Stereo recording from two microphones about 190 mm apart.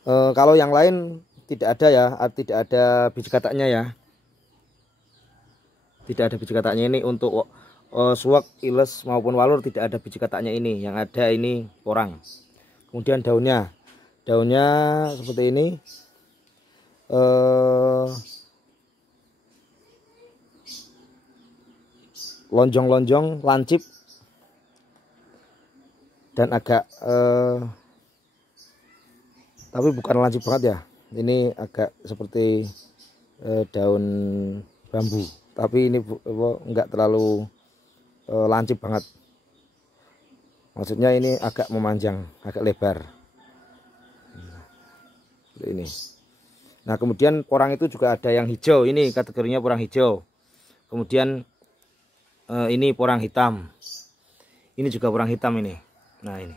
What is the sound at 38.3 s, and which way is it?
Speech, 15° left (ahead or behind).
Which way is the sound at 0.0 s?
20° left (ahead or behind).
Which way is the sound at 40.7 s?
15° left (ahead or behind).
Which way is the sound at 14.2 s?
20° left (ahead or behind).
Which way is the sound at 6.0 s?
10° left (ahead or behind).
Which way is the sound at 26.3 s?
15° left (ahead or behind).